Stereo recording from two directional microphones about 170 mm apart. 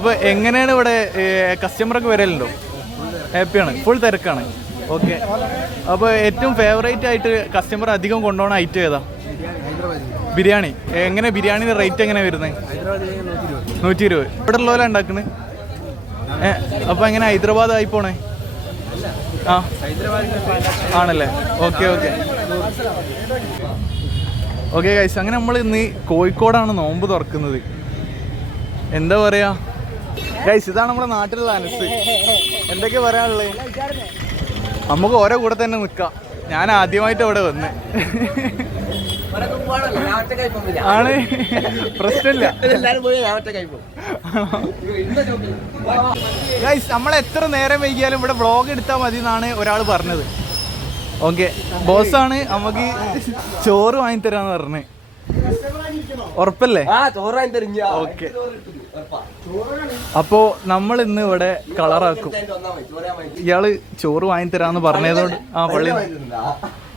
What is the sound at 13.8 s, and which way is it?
Speech, centre (ahead or behind).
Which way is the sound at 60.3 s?
10° left (ahead or behind).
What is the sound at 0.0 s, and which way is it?
Speech, centre (ahead or behind).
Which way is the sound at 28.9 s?
Centre (ahead or behind).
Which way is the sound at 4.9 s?
10° left (ahead or behind).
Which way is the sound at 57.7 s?
Centre (ahead or behind).